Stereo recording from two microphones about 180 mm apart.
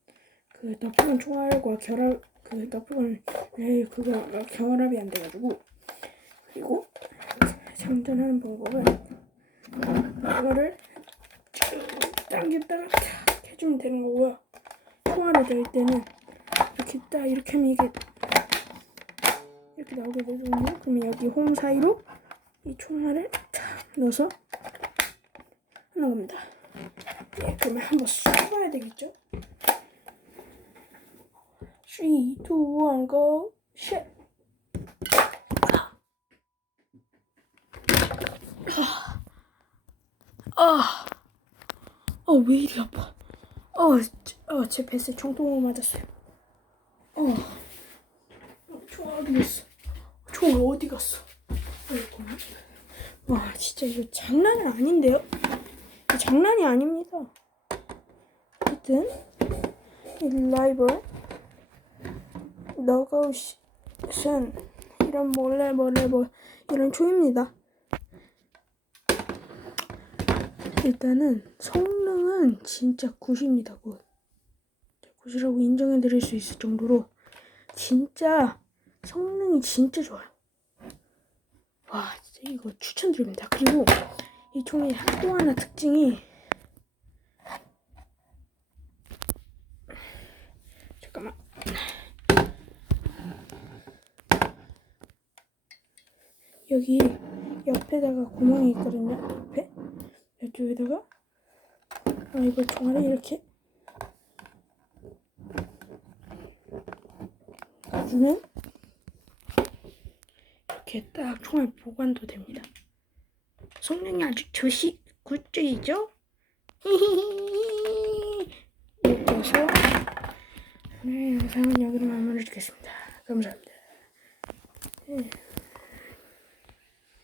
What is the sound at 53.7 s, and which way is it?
Speech, 30° left (ahead or behind).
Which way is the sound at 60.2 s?
20° left (ahead or behind).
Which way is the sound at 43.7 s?
20° right (ahead or behind).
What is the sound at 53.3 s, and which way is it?
Speech, 45° left (ahead or behind).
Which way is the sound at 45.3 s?
40° left (ahead or behind).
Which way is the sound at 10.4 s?
65° right (ahead or behind).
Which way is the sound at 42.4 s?
30° right (ahead or behind).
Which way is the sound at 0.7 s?
75° right (ahead or behind).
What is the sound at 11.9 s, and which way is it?
Speech, 70° right (ahead or behind).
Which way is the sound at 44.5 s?
15° left (ahead or behind).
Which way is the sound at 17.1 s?
65° right (ahead or behind).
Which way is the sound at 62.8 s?
15° left (ahead or behind).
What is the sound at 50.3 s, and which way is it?
Speech, centre (ahead or behind).